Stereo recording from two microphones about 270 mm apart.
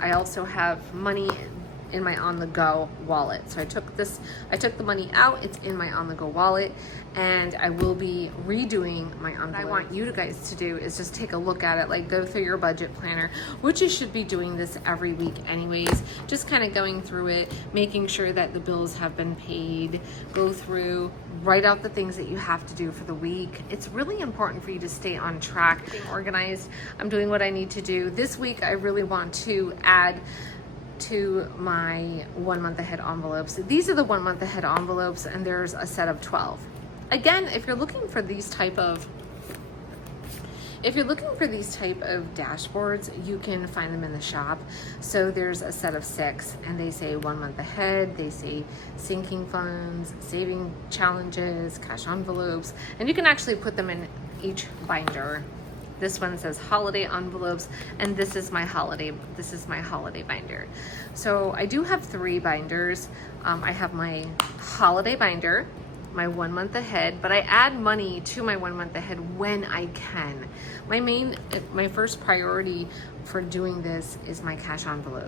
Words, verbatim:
I also have money in my on-the-go wallet. So I took this, I took the money out, it's in my on-the-go wallet, and I will be redoing my on-the-go. What I want you guys to do is just take a look at it, like go through your budget planner, which you should be doing this every week anyways, just kind of going through it, making sure that the bills have been paid, go through, write out the things that you have to do for the week. It's really important for you to stay on track, being organized. I'm doing what I need to do. This week, I really want to add to my one month ahead envelopes. These are the one month ahead envelopes, and there's a set of twelve. Again, if you're looking for these type of if you're looking for these type of dashboards, you can find them in the shop. So there's a set of six, and they say one month ahead, they say sinking funds, saving challenges, cash envelopes, and you can actually put them in each binder. This one says holiday envelopes, and this is my holiday, this is my holiday binder. So I do have three binders. Um, I have my holiday binder, my one month ahead, but I add money to my one month ahead when I can. My main, my first priority for doing this is my cash envelope.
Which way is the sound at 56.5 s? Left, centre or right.
Centre.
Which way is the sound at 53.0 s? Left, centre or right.
Centre.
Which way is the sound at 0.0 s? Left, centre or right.
Centre.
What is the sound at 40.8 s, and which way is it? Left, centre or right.
A woman's voice, centre.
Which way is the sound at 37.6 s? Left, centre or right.
Centre.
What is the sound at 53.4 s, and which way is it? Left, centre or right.
A woman's voice, centre.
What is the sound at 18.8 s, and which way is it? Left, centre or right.
A woman's voice, left.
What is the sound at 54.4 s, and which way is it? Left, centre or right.
A woman's voice, centre.